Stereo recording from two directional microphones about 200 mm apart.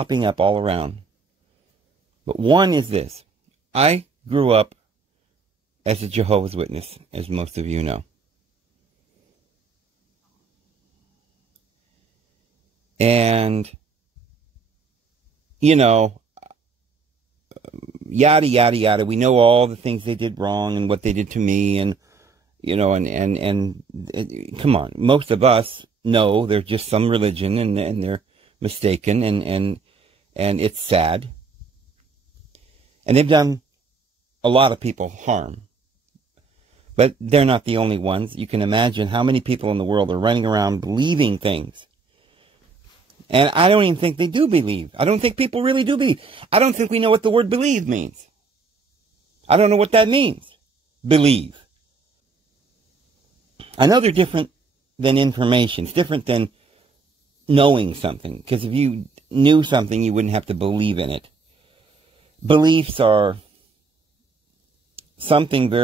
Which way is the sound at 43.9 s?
25° right (ahead or behind).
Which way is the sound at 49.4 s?
30° right (ahead or behind).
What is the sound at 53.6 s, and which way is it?
Speech, 25° right (ahead or behind).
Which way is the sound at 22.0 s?
15° right (ahead or behind).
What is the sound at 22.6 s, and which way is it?
Speech, 30° right (ahead or behind).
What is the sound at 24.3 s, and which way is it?
Speech, 30° right (ahead or behind).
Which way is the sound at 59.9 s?
35° right (ahead or behind).